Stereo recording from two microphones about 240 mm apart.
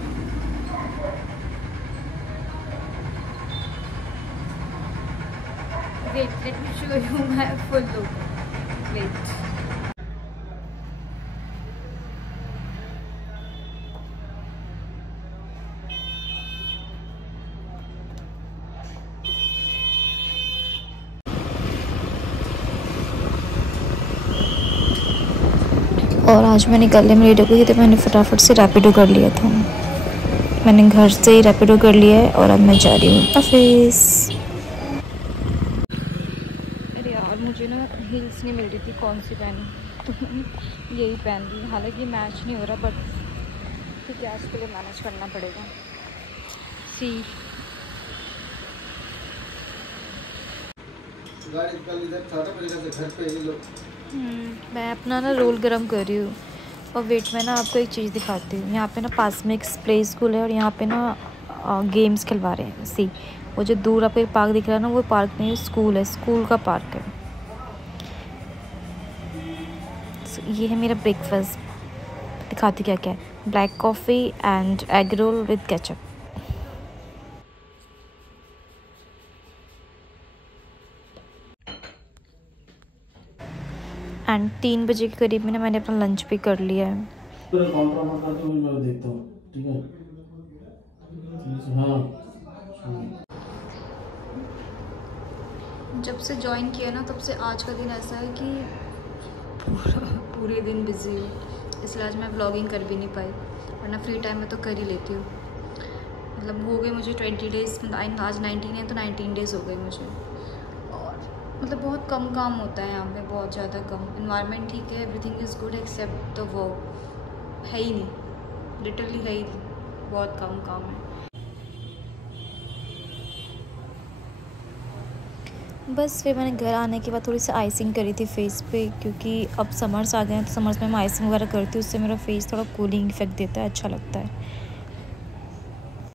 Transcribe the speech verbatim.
Wait, let me show you my full look. Wait. और आज मैं निकलने में लेट हो गई थी, मैंने फटाफट से रैपिडो कर लिया था। मैंने घर से ही रैपिडो कर लिया है और अब मैं जा रही हूँ ऑफिस। अरे यार मुझे ना हील्स नहीं मिल रही थी, कौन सी पहनी, तो मैंने यही पहन ली। हालांकि मैच नहीं हो रहा बट ठीक है, आज के लिए मैनेज करना पड़ेगा। सी मैं अपना ना रोल गरम कर रही हूँ। और वेट मैं ना आपको एक चीज़ दिखाती हूँ। यहाँ पे ना पास में एक प्ले स्कूल है और यहाँ पे ना गेम्स खिलवा रहे हैं। सी वो जो दूर आपको एक पार्क दिख रहा है ना, वो पार्क नहीं, स्कूल है, स्कूल का पार्क है। so, ये है मेरा ब्रेकफास्ट। दिखाती क्या क्या है, black coffee and egg roll with ketchup. And तीन बजे के करीब में ना मैंने अपना लंच भी कर लिया है। जब से ज्वाइन किया ना तब से आज का दिन ऐसा है कि पूरा पूरे दिन बिजी हूँ, इसलिए आज मैं व्लॉगिंग कर भी नहीं पाई, वरना फ्री टाइम में तो कर ही लेती हूँ। मतलब हो गए मुझे ट्वेंटी डेज़, मतलब आज नाइनटीन है तो नाइनटीन डेज़ हो गए मुझे। मतलब बहुत कम काम होता है यहाँ पे, बहुत ज़्यादा कम। एनवायरनमेंट ठीक है, everything is good accept the work है ही नहीं, लिटरली है ही बहुत कम काम है। बस फिर मैंने घर आने के बाद थोड़ी सी आइसिंग करी थी फेस पे, क्योंकि अब समर्स आ गए हैं तो समर्स में मैं आइसिंग वगैरह करती हूँ, उससे मेरा फेस थोड़ा कूलिंग इफेक्ट देता है, अच्छा लगता है।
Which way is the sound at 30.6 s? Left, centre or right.
Centre.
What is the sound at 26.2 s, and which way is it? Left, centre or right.
A woman's voice, centre.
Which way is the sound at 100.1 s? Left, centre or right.
Left.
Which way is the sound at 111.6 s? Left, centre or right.
Centre.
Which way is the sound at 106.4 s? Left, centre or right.
Centre.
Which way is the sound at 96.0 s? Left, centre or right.
Centre.